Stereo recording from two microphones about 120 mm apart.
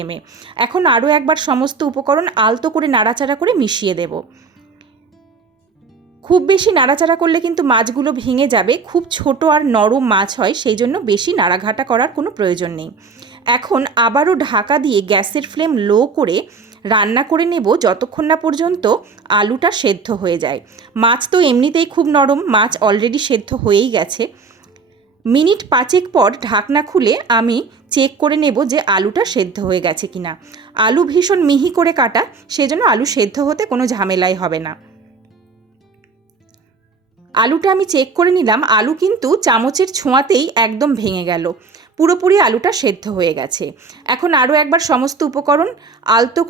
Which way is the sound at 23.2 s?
45° right (ahead or behind).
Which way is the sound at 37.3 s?
35° right (ahead or behind).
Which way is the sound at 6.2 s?
40° right (ahead or behind).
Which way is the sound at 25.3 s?
40° right (ahead or behind).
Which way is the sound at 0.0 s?
45° right (ahead or behind).